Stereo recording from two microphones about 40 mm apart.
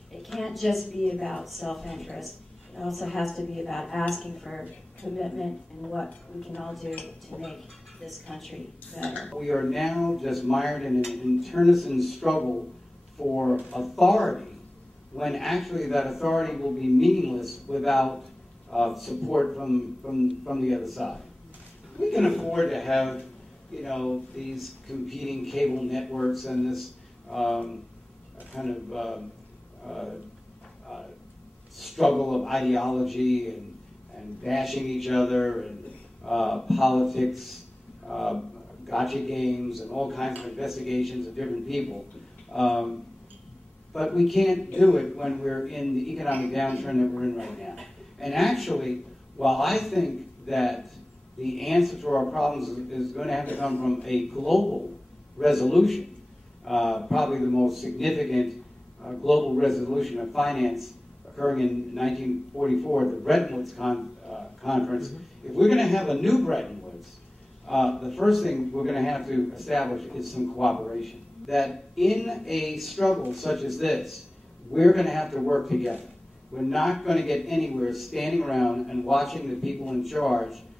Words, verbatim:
It can't just be about self-interest. It also has to be about asking for commitment and what we can all do to make this country better. We are now just mired in an internecine struggle for authority, when actually that authority will be meaningless without uh, support from, from, from the other side. We can afford to have, you know, these competing cable networks and this um, kind of uh, uh, uh, struggle of ideology and, and bashing each other and uh, politics, uh, gotcha games, and all kinds of investigations of different people. Um, but we can't do it when we're in the economic downturn that we're in right now. And actually, while I think that the answer to our problems is going to have to come from a global resolution, uh, probably the most significant uh, global resolution of finance occurring in nineteen forty-four at the Bretton Woods con uh, conference. Mm-hmm. If we're going to have a new Bretton Woods, uh, the first thing we're going to have to establish is some cooperation. That in a struggle such as this, we're going to have to work together. We're not going to get anywhere standing around and watching the people in charge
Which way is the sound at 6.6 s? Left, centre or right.
Centre.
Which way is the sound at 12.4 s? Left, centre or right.
Centre.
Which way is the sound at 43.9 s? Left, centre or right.
Centre.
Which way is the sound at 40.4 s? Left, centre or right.
Centre.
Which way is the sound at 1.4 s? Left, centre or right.
Centre.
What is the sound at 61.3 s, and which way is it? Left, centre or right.
A man's voice, centre.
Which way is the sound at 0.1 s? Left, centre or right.
Centre.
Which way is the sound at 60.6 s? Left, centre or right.
Centre.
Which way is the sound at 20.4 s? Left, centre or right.
Centre.